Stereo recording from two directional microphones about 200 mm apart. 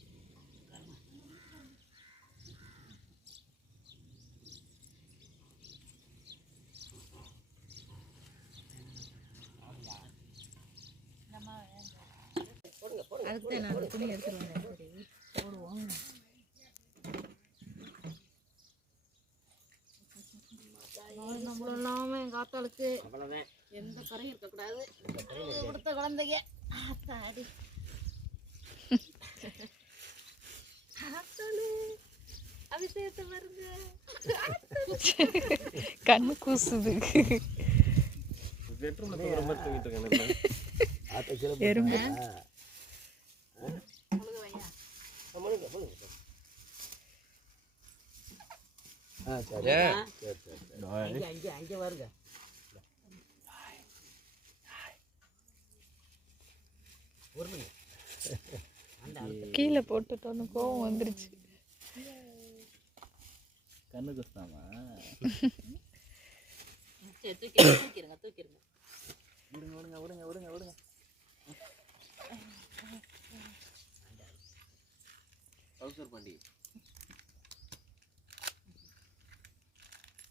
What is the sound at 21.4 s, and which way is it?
Speech, 15° right (ahead or behind).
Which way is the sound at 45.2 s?
45° right (ahead or behind).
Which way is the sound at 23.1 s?
45° right (ahead or behind).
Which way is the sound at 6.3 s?
60° right (ahead or behind).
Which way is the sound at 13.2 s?
50° right (ahead or behind).